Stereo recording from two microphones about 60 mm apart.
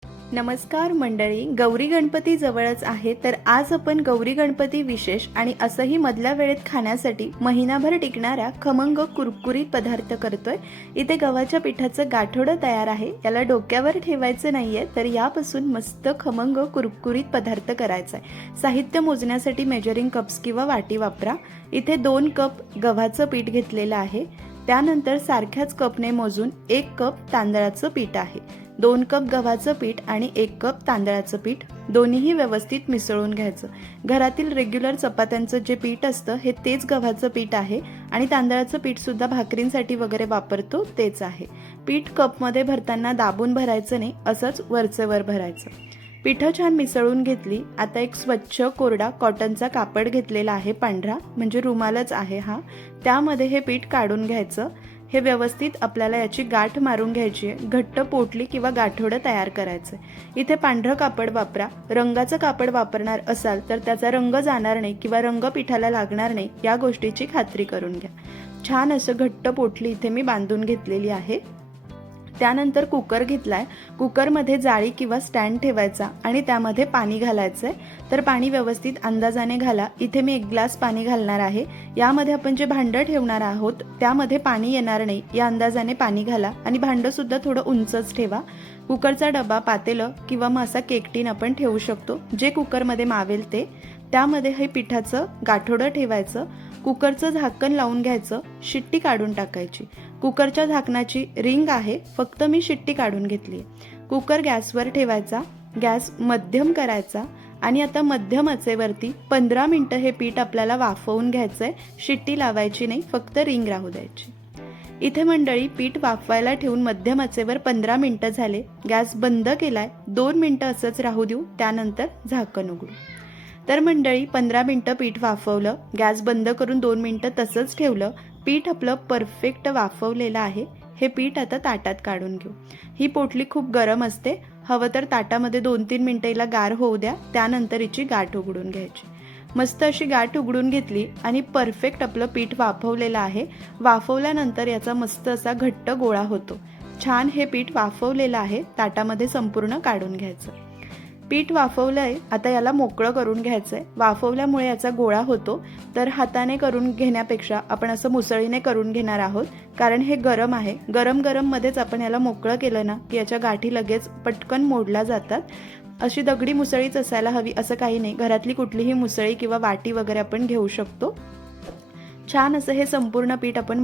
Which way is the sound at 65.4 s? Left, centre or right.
Right.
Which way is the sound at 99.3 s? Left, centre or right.
Right.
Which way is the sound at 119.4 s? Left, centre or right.
Right.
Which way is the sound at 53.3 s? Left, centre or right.
Right.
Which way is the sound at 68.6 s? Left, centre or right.
Right.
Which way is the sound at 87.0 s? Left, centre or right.
Right.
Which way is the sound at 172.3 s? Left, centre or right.
Right.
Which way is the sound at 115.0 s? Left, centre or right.
Right.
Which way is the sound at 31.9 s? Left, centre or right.
Right.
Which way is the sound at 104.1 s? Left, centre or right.
Right.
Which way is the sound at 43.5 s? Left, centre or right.
Right.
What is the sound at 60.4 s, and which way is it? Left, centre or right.
A woman's voice, right.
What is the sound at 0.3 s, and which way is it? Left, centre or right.
A woman's voice, right.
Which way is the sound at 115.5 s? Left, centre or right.
Right.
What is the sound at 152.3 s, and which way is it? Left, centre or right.
A woman's voice, right.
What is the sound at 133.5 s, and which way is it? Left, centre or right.
A woman's voice, right.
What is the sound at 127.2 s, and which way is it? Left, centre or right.
A woman's voice, right.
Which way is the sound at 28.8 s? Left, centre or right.
Right.